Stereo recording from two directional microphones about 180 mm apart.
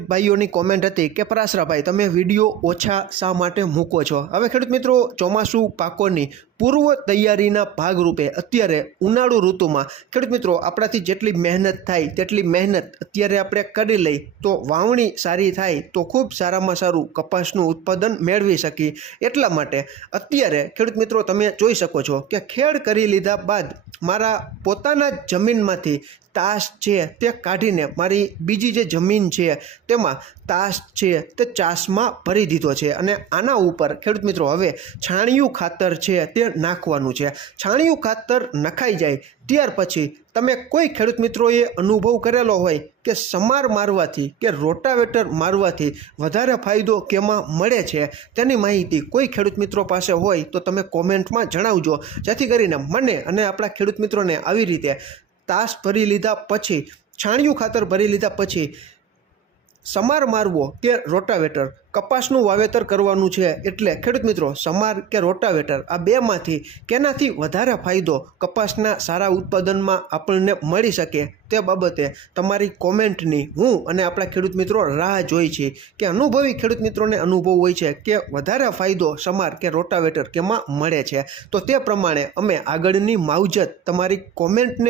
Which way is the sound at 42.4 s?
40° right (ahead or behind).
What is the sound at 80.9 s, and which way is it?
Speech, 40° right (ahead or behind).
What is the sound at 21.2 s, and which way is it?
Speech, 40° right (ahead or behind).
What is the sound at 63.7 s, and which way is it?
Speech, 40° right (ahead or behind).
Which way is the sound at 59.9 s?
40° right (ahead or behind).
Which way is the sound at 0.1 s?
45° right (ahead or behind).